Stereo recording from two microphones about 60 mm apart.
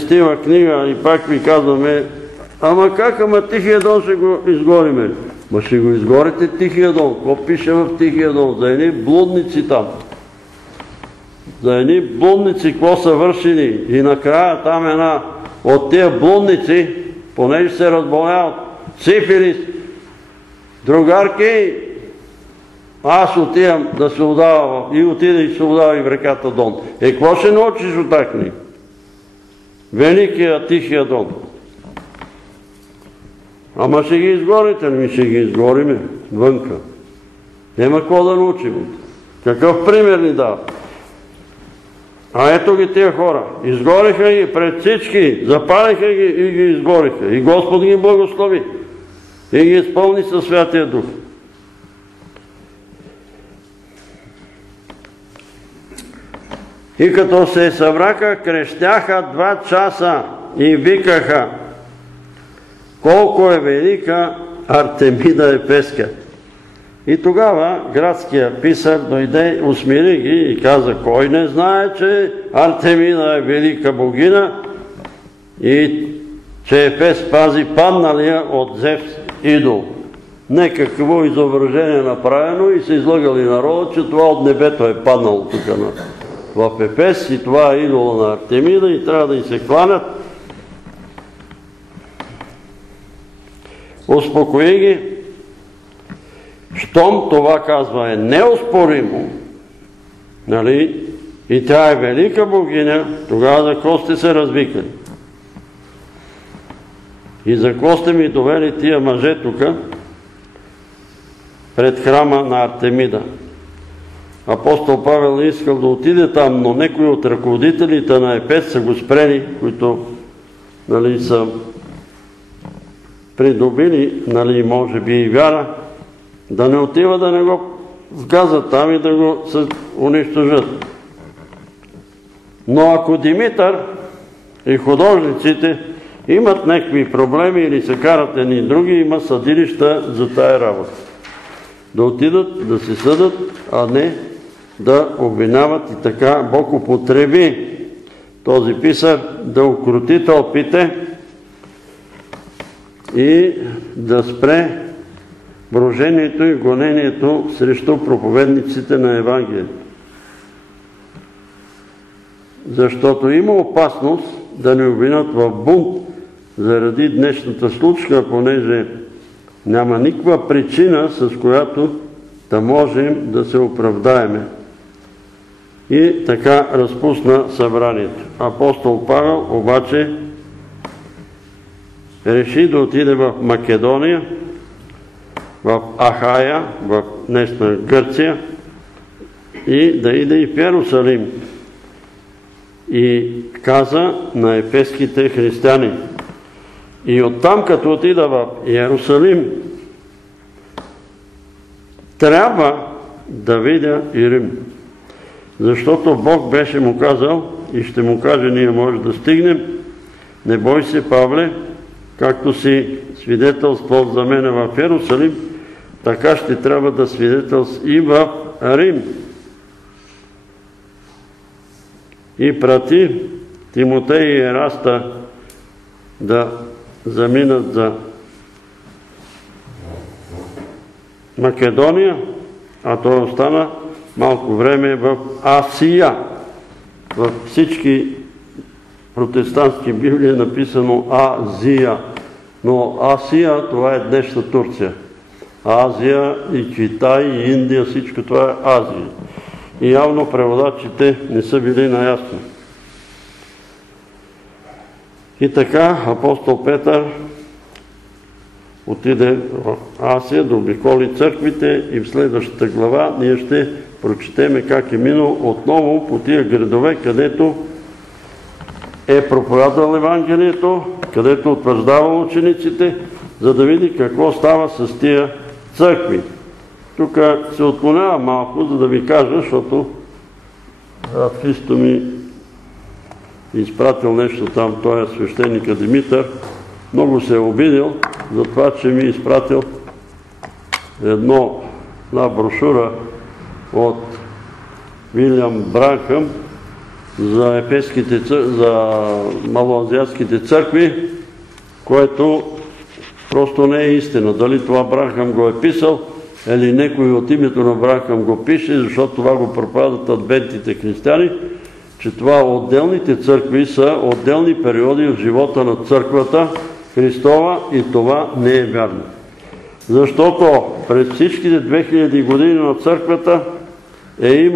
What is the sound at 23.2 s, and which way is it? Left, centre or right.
A man's voice, centre.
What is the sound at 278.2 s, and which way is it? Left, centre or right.
A man's voice, centre.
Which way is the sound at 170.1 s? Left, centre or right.
Centre.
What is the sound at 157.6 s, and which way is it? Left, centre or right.
A man's voice, left.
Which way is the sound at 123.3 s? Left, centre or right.
Centre.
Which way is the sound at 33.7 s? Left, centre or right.
Centre.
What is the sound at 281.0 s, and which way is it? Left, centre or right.
A man's voice, centre.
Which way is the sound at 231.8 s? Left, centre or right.
Centre.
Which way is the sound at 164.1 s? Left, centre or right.
Centre.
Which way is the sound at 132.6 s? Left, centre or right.
Centre.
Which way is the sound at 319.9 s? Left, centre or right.
Centre.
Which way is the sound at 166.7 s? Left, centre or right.
Left.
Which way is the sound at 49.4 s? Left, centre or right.
Centre.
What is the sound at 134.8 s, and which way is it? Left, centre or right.
A man's voice, centre.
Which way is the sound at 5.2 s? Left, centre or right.
Centre.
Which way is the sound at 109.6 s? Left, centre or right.
Centre.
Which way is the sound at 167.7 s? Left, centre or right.
Left.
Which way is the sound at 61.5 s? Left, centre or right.
Centre.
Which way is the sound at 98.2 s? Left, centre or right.
Centre.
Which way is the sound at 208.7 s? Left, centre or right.
Centre.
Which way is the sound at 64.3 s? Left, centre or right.
Centre.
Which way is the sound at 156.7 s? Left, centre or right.
Left.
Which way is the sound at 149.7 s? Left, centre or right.
Centre.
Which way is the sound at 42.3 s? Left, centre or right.
Centre.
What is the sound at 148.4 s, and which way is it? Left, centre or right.
A man's voice, left.